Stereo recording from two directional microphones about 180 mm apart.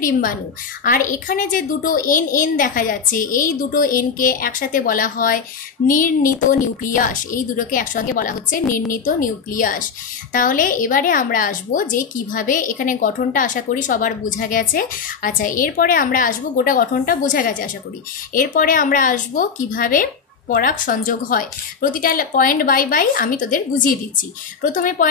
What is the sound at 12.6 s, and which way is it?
A woman's voice, 50° left (ahead or behind).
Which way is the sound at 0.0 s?
50° left (ahead or behind).